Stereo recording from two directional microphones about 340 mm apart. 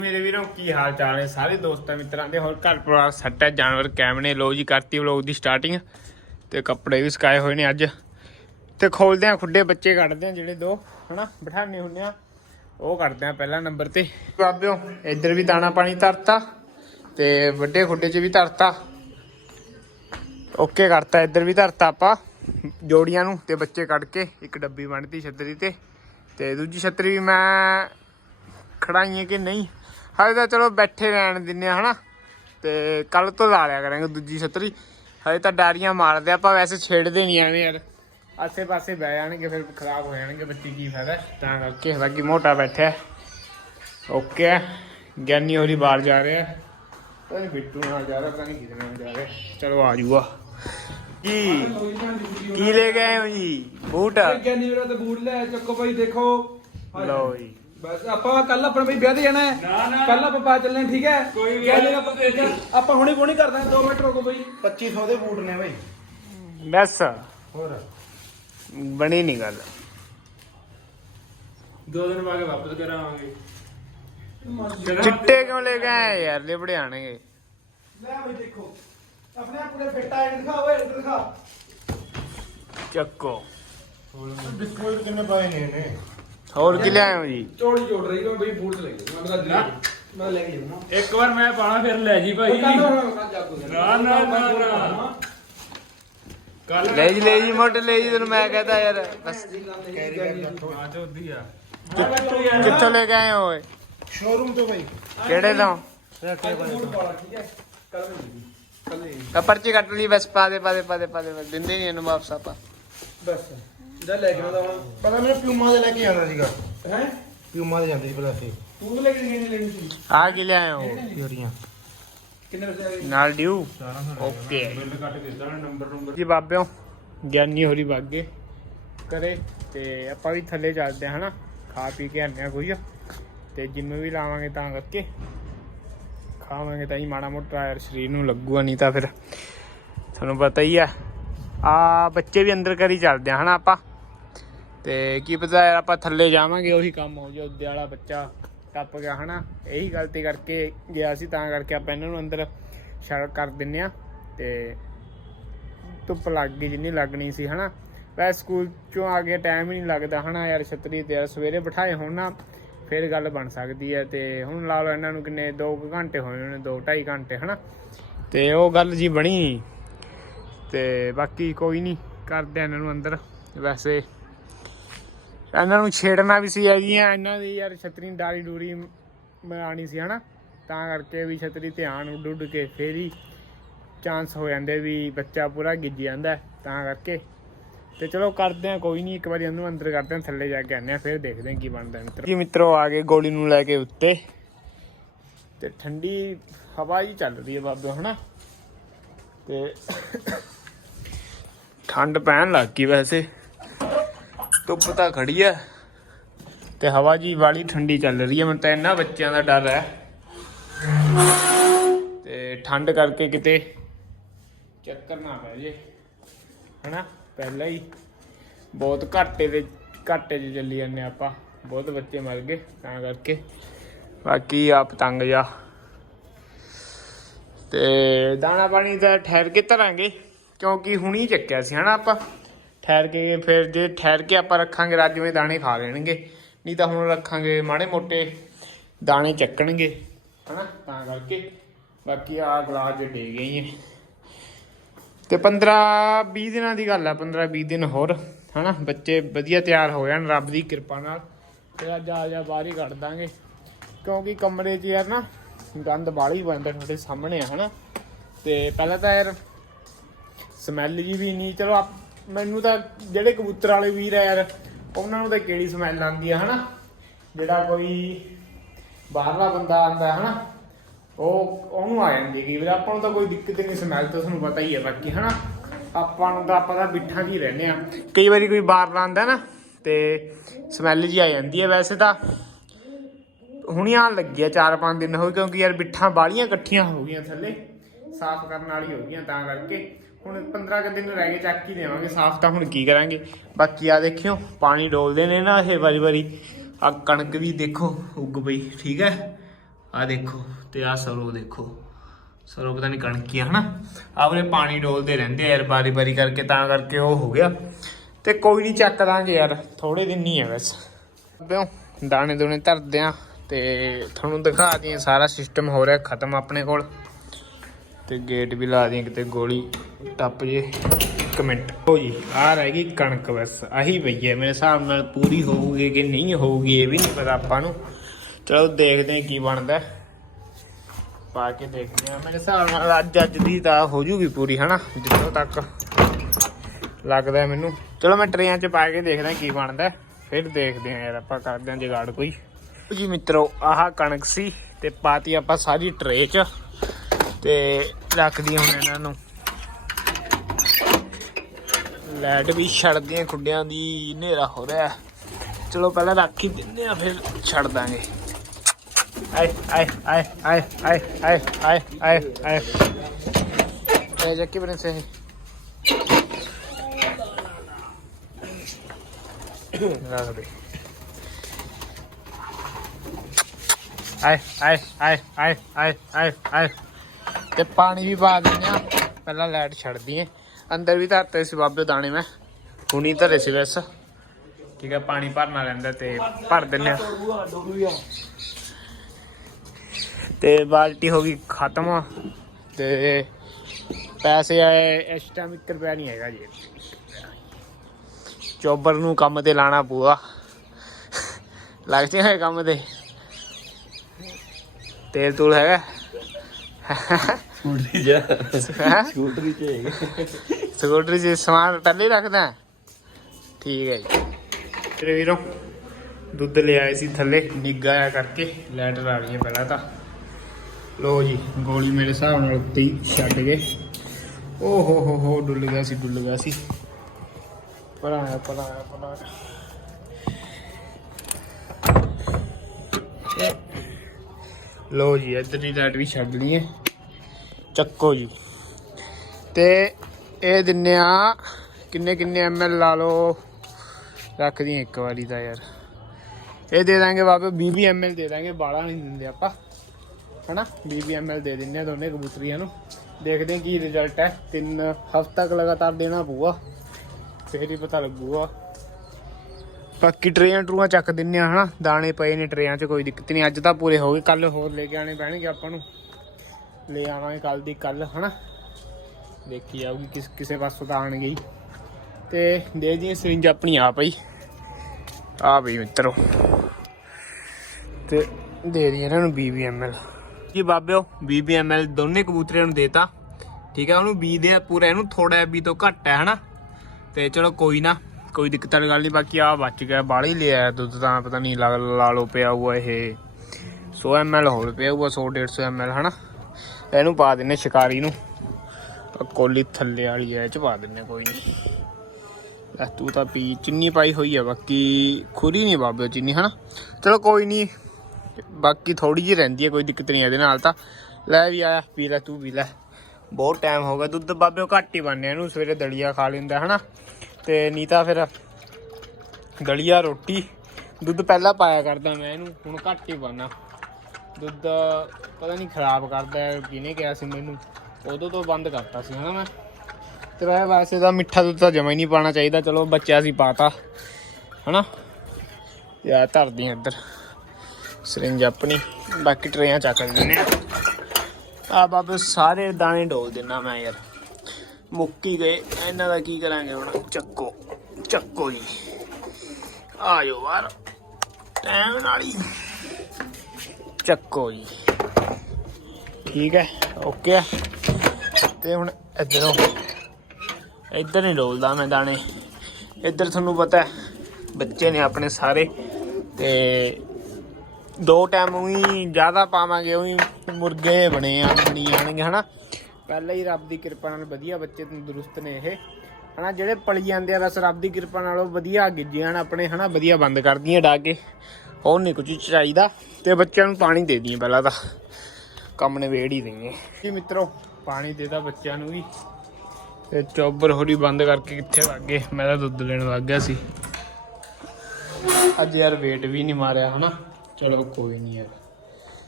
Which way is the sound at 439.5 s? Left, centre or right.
Centre.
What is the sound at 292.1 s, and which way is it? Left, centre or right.
Speech, right.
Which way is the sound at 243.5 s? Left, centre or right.
Right.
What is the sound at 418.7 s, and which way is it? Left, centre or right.
Speech, centre.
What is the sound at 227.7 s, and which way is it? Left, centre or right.
Speech, centre.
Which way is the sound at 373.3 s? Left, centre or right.
Centre.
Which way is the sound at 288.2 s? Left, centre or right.
Centre.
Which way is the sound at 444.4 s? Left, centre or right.
Centre.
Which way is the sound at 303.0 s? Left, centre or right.
Centre.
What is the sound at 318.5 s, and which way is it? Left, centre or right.
Speech, right.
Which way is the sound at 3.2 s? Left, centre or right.
Centre.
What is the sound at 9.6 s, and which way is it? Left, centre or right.
Speech, left.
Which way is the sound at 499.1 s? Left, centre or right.
Centre.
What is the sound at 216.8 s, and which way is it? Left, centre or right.
Speech, centre.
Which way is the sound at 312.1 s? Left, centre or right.
Centre.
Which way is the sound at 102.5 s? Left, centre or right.
Centre.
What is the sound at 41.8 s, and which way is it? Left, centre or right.
Speech, centre.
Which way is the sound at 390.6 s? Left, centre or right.
Centre.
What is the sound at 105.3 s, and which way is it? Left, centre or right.
A man's voice, centre.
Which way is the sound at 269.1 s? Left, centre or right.
Centre.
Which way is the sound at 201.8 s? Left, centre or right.
Centre.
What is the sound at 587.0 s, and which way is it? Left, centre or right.
Speech, centre.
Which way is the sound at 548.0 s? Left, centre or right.
Centre.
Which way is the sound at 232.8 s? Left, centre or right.
Right.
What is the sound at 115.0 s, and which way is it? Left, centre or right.
A man's voice, right.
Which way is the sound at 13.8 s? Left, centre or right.
Left.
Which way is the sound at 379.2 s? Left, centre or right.
Centre.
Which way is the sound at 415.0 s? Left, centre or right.
Centre.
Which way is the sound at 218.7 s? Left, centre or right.
Centre.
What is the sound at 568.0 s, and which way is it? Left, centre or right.
Speech, centre.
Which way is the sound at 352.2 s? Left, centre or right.
Centre.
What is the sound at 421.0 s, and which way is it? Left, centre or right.
Speech, centre.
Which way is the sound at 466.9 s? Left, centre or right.
Centre.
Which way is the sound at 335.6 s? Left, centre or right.
Centre.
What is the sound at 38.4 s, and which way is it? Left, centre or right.
Speech, centre.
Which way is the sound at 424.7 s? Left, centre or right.
Centre.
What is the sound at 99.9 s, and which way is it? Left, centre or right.
A man's voice, right.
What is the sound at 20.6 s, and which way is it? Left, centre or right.
A man's voice, centre.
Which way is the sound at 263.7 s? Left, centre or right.
Centre.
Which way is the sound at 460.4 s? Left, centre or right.
Centre.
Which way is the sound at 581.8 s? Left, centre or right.
Centre.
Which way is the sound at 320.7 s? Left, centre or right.
Right.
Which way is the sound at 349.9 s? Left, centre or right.
Right.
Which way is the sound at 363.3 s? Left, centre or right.
Right.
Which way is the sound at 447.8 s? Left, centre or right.
Right.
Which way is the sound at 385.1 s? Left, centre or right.
Centre.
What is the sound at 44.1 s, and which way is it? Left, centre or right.
A man's voice, centre.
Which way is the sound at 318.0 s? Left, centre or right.
Centre.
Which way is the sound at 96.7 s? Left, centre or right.
Right.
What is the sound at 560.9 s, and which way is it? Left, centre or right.
Speech, centre.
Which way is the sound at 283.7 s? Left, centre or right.
Centre.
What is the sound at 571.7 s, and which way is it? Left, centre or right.
Speech, centre.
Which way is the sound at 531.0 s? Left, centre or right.
Centre.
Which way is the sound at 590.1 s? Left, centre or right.
Centre.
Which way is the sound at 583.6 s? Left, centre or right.
Centre.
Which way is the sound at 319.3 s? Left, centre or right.
Centre.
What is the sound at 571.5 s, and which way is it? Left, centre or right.
Speech, right.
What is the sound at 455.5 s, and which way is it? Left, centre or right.
Speech, centre.